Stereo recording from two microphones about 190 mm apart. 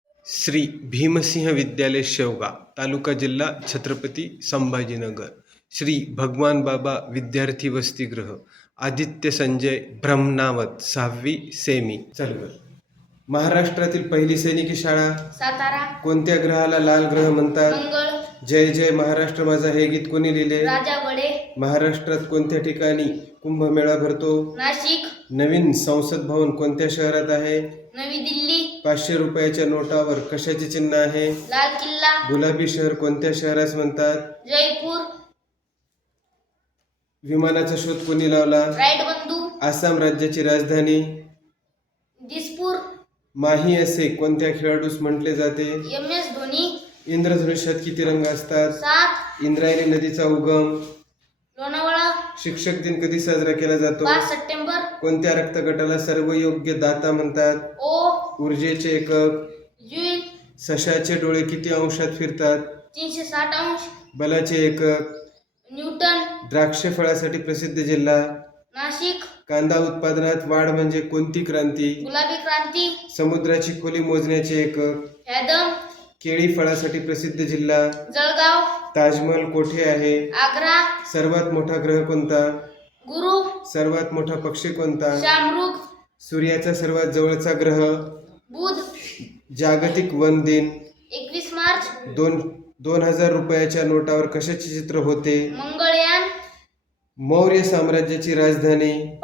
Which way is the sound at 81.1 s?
30° left (ahead or behind).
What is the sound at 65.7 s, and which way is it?
Child singing, 5° right (ahead or behind).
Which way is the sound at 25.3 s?
25° left (ahead or behind).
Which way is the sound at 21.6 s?
25° left (ahead or behind).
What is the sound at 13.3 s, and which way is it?
Speech, 25° left (ahead or behind).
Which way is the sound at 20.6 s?
5° right (ahead or behind).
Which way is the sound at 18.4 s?
25° left (ahead or behind).